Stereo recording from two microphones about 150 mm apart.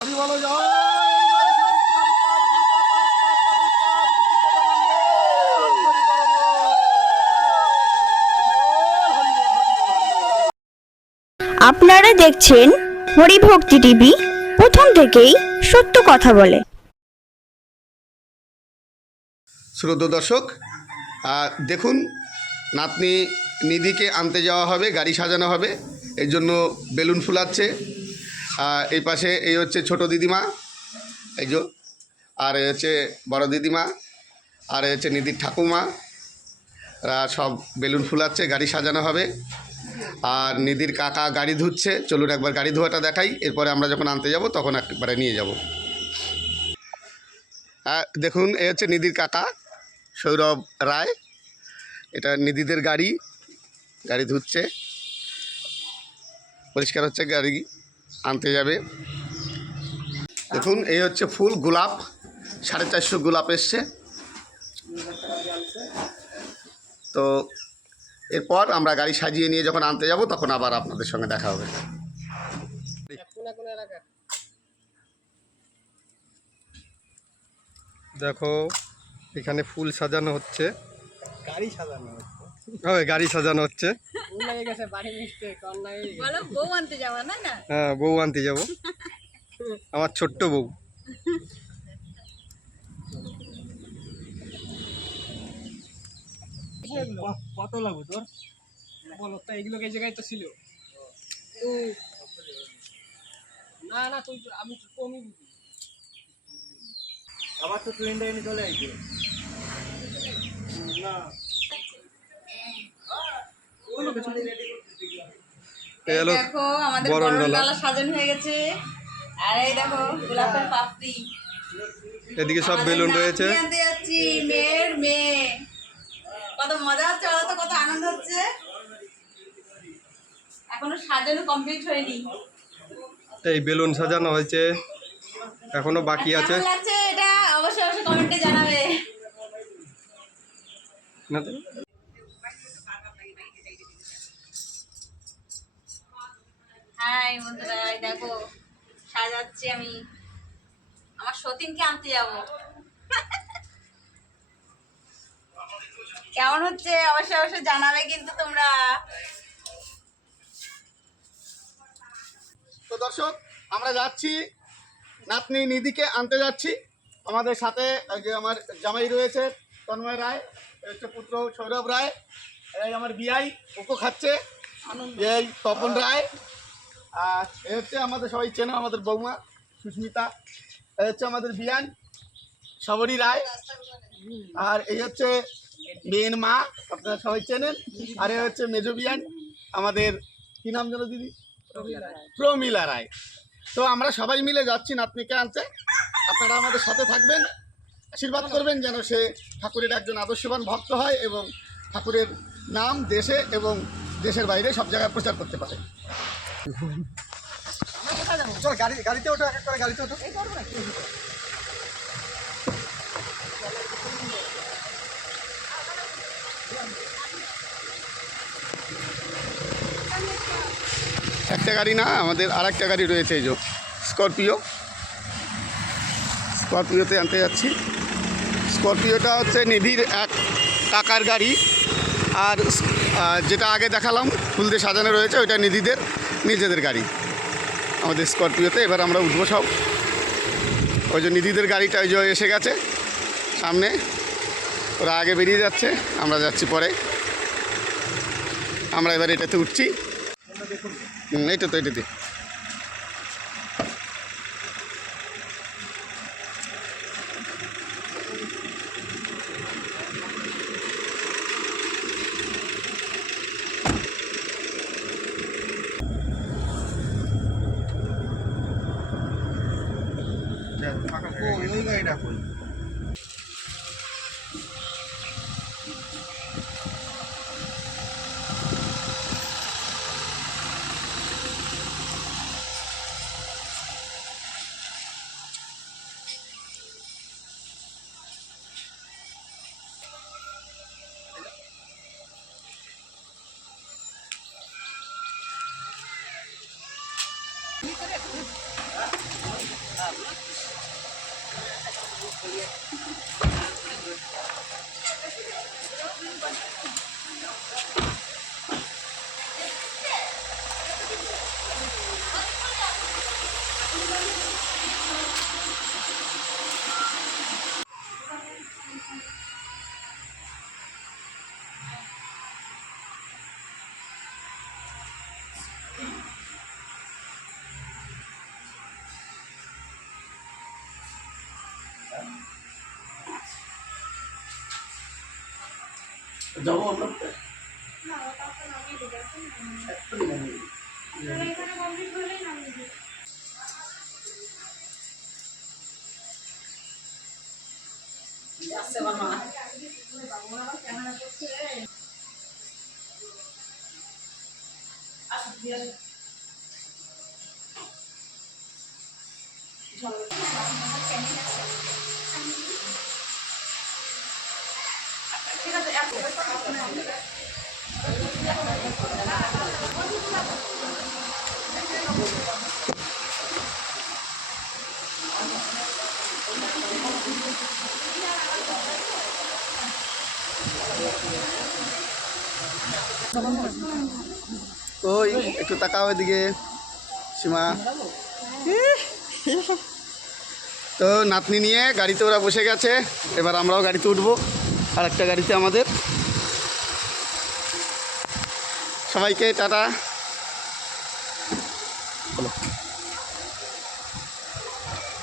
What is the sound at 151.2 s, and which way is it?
A woman's voice, centre (ahead or behind).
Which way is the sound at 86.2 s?
10° left (ahead or behind).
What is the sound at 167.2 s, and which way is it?
A man's voice, 5° right (ahead or behind).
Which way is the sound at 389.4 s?
45° left (ahead or behind).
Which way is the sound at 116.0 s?
5° left (ahead or behind).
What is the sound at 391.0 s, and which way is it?
Speech, centre (ahead or behind).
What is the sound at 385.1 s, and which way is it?
Speech, 5° left (ahead or behind).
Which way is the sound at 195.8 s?
25° right (ahead or behind).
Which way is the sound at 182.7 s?
15° left (ahead or behind).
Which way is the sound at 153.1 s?
Centre (ahead or behind).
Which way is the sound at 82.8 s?
5° left (ahead or behind).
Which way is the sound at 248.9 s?
Centre (ahead or behind).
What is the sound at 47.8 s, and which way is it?
A man's voice, 5° left (ahead or behind).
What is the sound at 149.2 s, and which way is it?
Speech, 5° left (ahead or behind).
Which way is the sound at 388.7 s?
70° left (ahead or behind).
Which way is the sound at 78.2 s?
10° left (ahead or behind).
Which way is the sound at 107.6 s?
25° right (ahead or behind).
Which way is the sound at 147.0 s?
5° right (ahead or behind).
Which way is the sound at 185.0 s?
15° left (ahead or behind).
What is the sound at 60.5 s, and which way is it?
A man's voice, 5° left (ahead or behind).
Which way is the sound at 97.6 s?
80° left.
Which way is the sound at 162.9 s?
Centre (ahead or behind).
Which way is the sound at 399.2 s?
Centre (ahead or behind).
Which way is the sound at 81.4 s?
45° right (ahead or behind).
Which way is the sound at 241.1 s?
Centre (ahead or behind).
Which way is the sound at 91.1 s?
20° left (ahead or behind).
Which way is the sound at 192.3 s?
10° left (ahead or behind).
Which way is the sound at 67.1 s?
5° left (ahead or behind).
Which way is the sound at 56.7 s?
5° left (ahead or behind).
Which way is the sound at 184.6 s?
5° right (ahead or behind).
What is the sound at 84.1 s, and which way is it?
Speech, 5° right (ahead or behind).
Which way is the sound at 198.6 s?
10° left (ahead or behind).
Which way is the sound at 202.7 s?
20° left (ahead or behind).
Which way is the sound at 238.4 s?
5° right (ahead or behind).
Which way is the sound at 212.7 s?
10° right (ahead or behind).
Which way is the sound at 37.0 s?
Centre (ahead or behind).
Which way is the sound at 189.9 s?
5° right (ahead or behind).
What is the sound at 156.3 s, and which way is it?
A woman's voice, 5° right (ahead or behind).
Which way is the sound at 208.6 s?
5° left (ahead or behind).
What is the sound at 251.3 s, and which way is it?
Speech, centre (ahead or behind).